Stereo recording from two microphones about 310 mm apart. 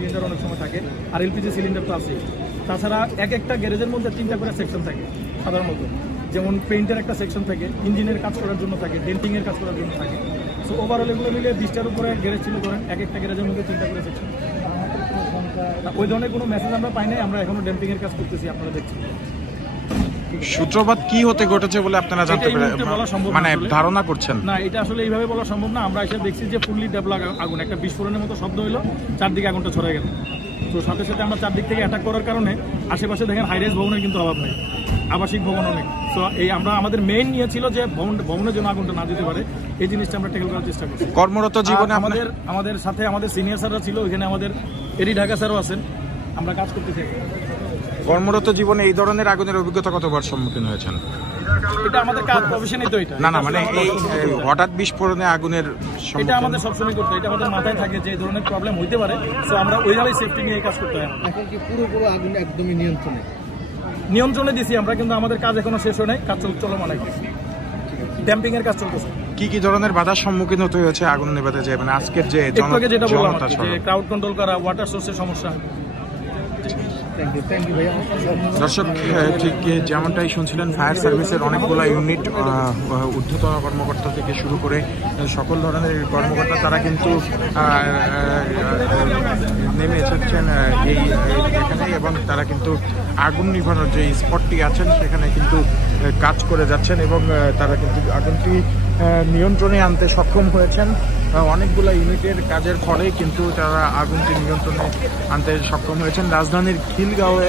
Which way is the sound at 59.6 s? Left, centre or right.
Centre.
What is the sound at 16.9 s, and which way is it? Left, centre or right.
Speech, centre.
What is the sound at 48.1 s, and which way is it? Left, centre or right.
A man's voice, centre.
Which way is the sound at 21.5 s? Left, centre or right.
Centre.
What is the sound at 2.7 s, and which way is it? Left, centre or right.
Speech, centre.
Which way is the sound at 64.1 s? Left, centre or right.
Centre.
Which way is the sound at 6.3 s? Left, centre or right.
Centre.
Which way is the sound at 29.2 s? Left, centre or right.
Centre.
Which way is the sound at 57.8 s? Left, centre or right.
Centre.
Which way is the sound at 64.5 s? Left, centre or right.
Centre.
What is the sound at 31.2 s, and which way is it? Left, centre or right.
A man's voice, centre.